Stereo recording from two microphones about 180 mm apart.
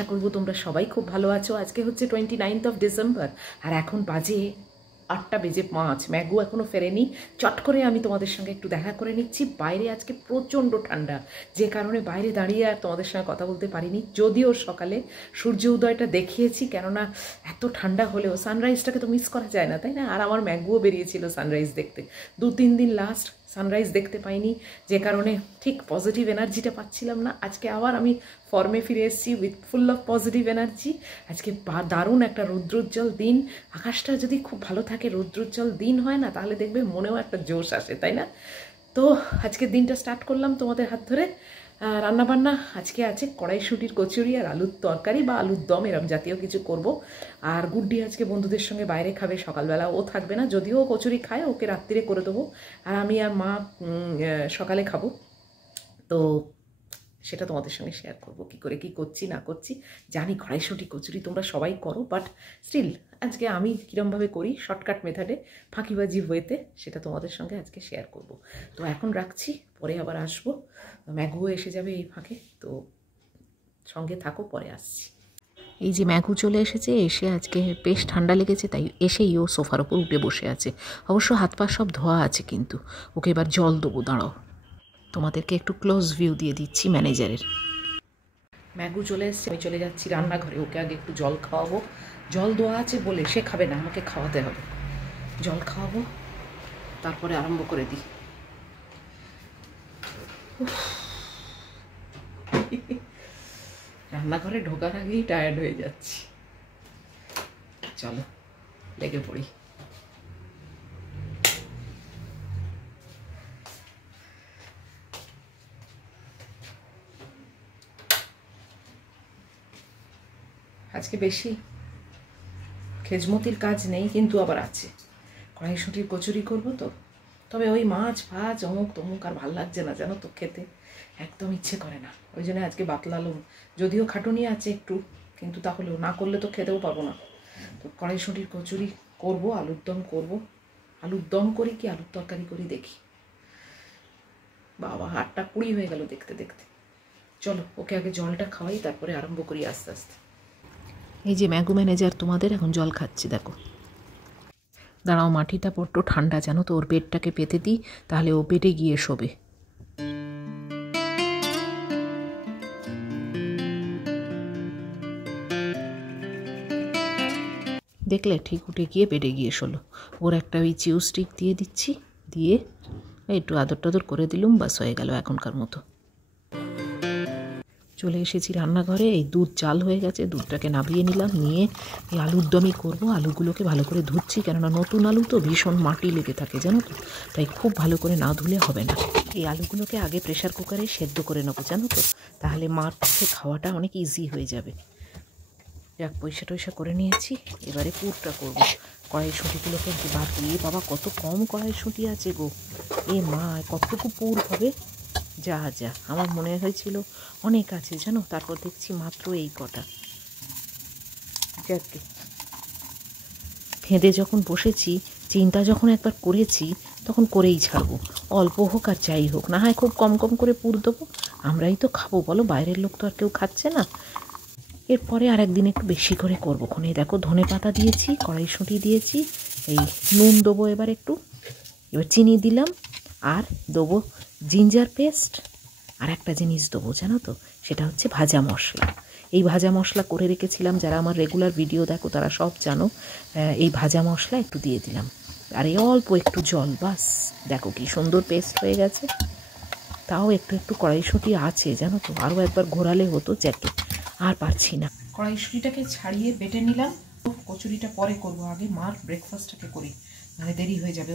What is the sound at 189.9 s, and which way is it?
Speech, 5° right (ahead or behind).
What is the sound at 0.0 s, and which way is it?
Speech, 10° right (ahead or behind).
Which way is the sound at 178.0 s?
Centre (ahead or behind).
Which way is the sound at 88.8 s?
10° right (ahead or behind).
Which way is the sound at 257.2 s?
Centre (ahead or behind).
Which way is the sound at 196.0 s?
5° right (ahead or behind).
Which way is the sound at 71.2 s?
10° right (ahead or behind).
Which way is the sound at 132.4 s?
5° right (ahead or behind).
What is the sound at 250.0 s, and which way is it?
Speech, 10° right (ahead or behind).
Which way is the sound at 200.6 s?
10° right (ahead or behind).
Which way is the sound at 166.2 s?
Centre (ahead or behind).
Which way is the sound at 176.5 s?
Centre (ahead or behind).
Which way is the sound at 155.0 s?
Centre (ahead or behind).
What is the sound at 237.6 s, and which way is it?
Speech, 10° right (ahead or behind).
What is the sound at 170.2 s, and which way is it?
Speech, centre (ahead or behind).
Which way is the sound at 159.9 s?
Centre (ahead or behind).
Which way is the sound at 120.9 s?
5° right (ahead or behind).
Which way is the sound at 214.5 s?
5° right (ahead or behind).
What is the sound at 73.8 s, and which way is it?
Speech, 10° right (ahead or behind).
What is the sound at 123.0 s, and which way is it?
Speech, 10° right (ahead or behind).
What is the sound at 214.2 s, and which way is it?
Speech, 20° right (ahead or behind).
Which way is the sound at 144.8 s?
5° right (ahead or behind).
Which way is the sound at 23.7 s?
5° right (ahead or behind).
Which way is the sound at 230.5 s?
10° right (ahead or behind).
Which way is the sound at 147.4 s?
5° right (ahead or behind).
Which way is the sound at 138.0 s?
5° right (ahead or behind).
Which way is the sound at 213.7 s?
5° right (ahead or behind).